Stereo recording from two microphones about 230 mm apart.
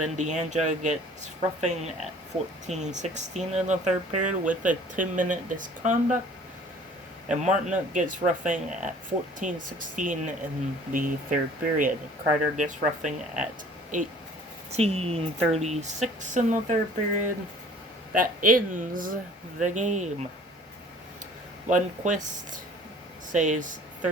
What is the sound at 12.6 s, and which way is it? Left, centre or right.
Speech, right.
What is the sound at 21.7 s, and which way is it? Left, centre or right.
Speech, right.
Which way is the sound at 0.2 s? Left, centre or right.
Right.